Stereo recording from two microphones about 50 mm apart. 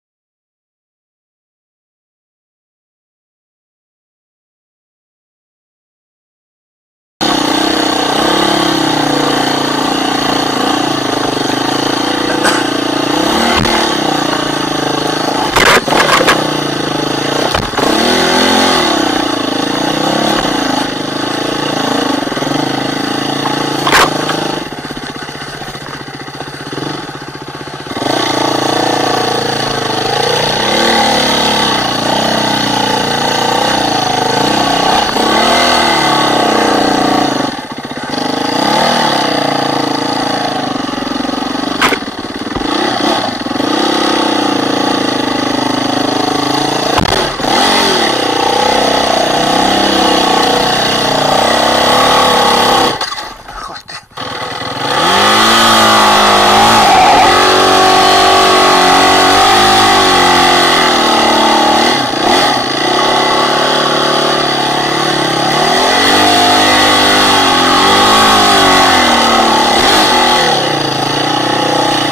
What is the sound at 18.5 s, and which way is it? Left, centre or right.
Vehicle, left.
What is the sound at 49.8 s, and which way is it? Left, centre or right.
Engine, left.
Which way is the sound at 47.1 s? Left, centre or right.
Right.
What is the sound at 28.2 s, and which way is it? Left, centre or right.
Vehicle, right.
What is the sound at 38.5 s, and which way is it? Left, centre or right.
Vehicle, right.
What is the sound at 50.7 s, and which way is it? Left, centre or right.
Power tool, right.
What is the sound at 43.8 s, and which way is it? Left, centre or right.
Engine, right.